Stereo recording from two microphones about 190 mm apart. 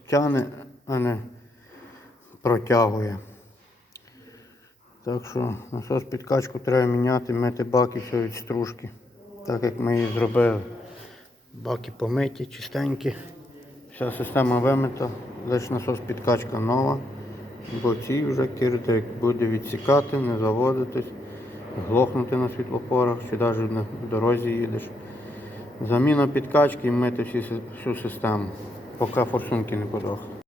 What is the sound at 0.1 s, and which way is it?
A man's voice, 15° left (ahead or behind).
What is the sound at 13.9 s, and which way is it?
Speech, 10° left (ahead or behind).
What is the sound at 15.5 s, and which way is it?
Speech, 15° left (ahead or behind).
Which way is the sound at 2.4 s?
15° left (ahead or behind).